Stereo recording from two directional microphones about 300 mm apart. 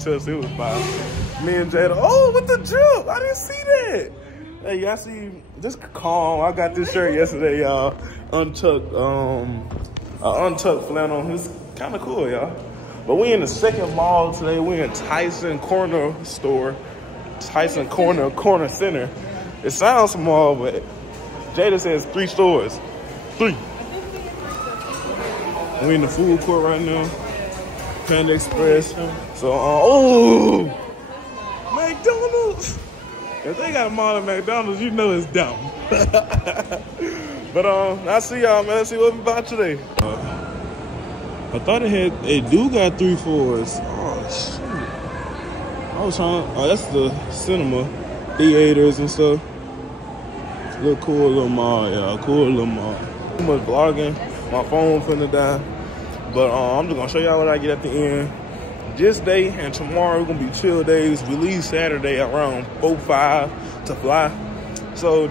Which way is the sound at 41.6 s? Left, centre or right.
Centre.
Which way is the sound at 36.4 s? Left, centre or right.
Centre.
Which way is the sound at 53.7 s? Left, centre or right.
Centre.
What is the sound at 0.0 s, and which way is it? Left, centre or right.
A man's voice, centre.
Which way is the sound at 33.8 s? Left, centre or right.
Centre.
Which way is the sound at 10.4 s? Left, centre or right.
Centre.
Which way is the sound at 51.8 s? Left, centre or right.
Centre.